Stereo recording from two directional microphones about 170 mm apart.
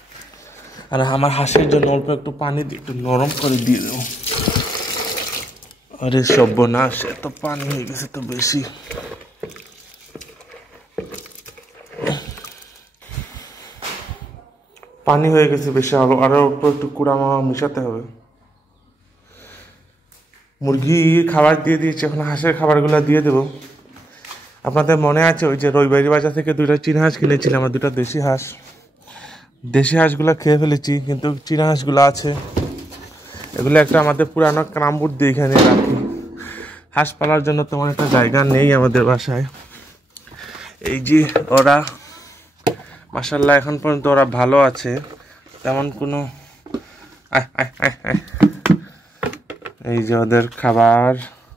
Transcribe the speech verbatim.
আর আমার হাঁসের জন্য অল্প একটু পানি দিয়ে একটু নরম করে দিয়ে দেবো। আরে সর্বনাশ, এত পানি হয়ে গেছে তো বেশি। পানি হয়ে গেছে বেশি, আরো আরো অল্প একটু কুড়া মামা মিশাতে হবে। মুরগির খাবার দিয়ে দিয়েছি, এখন হাঁসের খাবারগুলো দিয়ে দেবো। আপনাদের মনে আছে ওই যে রবিবাড়ি বাজার থেকে দুইটা চীনা হাঁস কিনেছিলাম, আমার দুটা দেশি হাঁস। দেশি হাঁসগুলো খেয়ে ফেলেছি, কিন্তু চীনা হাঁসগুলো আছে। এগুলো একটা আমাদের পুরানো ক্রামবুট দিয়ে এখানে রাখি। হাঁস পালার জন্য তেমন একটা জায়গা নেই আমাদের বাসায়। এই যে ওরা মাশাআল্লাহ এখন পর্যন্ত ওরা ভালো আছে, তেমন কোনো এই যে ওদের খাবার,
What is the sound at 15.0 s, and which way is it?
A man's voice, 15° left (ahead or behind).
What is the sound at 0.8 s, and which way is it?
A man's voice, 30° left (ahead or behind).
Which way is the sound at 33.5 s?
10° left (ahead or behind).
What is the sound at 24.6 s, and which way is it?
A man's voice, 10° left (ahead or behind).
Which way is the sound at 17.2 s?
15° left (ahead or behind).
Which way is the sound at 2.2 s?
30° left (ahead or behind).